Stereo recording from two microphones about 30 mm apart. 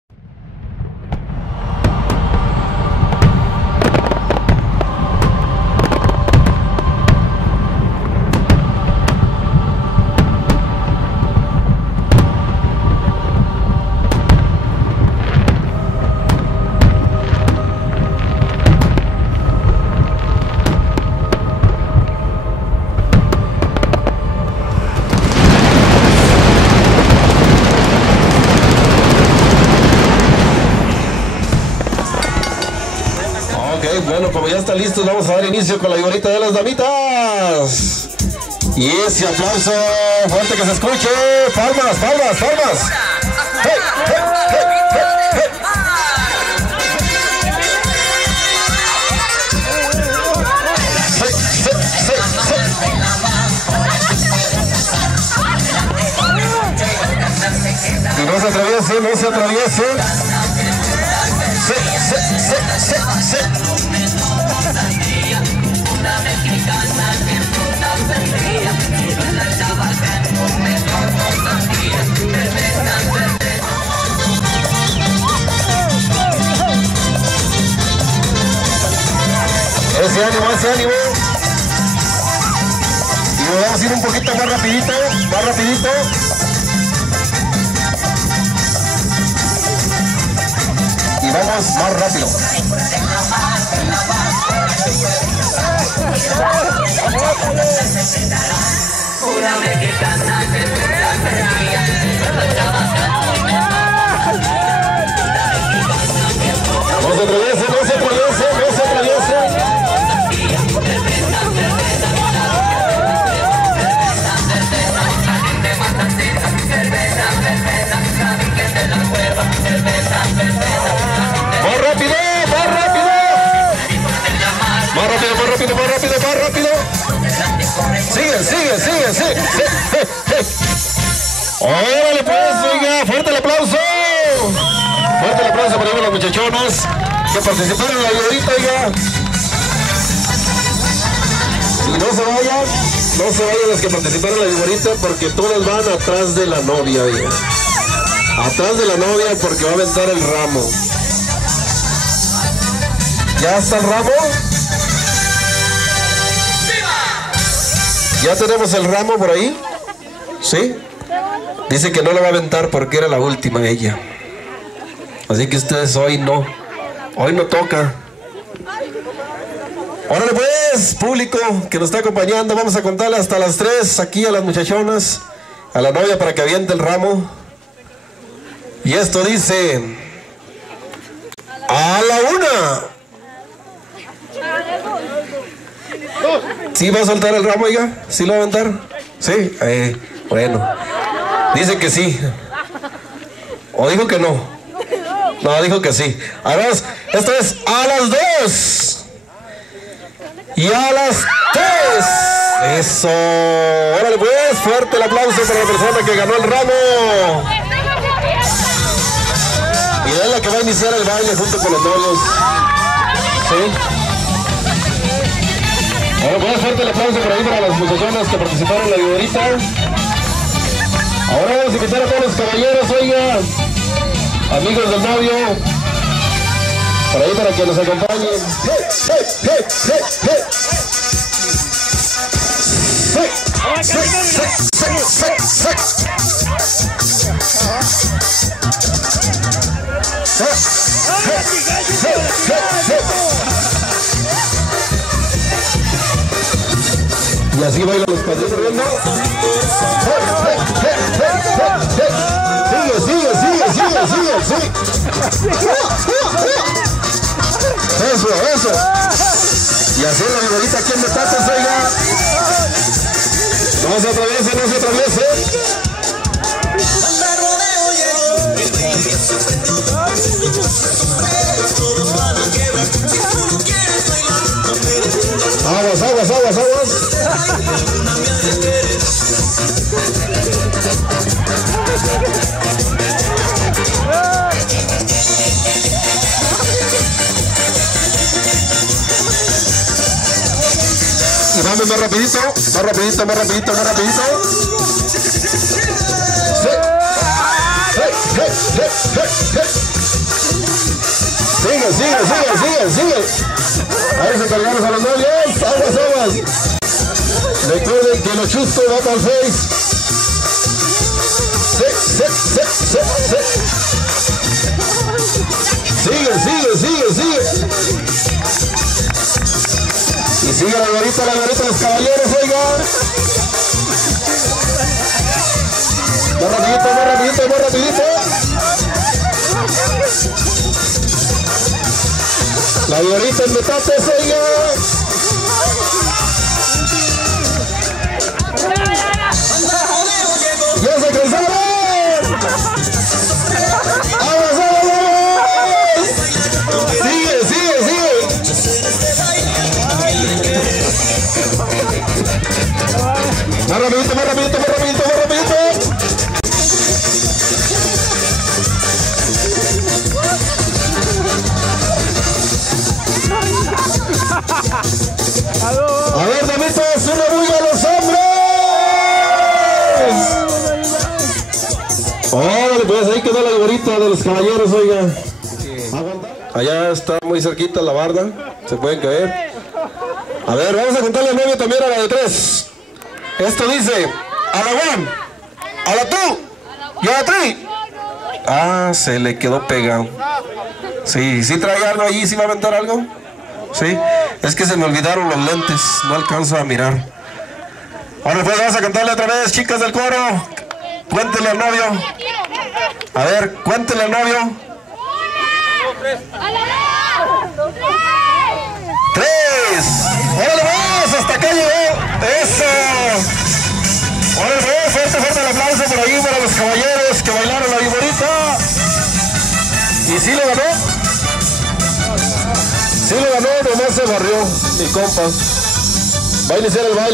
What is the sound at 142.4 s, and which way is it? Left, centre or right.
Music, centre.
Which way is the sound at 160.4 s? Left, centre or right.
Centre.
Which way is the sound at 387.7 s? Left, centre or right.
Right.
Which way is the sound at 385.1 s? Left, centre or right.
Centre.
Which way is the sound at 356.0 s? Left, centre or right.
Centre.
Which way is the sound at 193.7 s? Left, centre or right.
Centre.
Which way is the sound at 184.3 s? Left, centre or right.
Centre.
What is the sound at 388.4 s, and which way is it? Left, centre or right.
A man's voice, centre.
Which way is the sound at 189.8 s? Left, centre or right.
Centre.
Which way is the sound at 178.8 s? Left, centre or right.
Centre.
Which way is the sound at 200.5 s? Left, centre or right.
Centre.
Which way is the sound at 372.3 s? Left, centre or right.
Centre.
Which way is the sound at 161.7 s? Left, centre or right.
Centre.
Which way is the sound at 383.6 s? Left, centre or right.
Right.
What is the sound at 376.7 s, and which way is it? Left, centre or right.
A man's voice, right.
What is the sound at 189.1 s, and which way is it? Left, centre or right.
A man's voice, centre.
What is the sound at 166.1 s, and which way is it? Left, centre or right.
A man's voice, centre.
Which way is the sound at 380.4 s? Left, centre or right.
Right.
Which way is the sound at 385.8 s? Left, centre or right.
Centre.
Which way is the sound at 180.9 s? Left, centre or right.
Centre.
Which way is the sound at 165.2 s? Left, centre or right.
Centre.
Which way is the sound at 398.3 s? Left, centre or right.
Centre.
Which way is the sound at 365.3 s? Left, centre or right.
Centre.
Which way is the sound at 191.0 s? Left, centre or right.
Centre.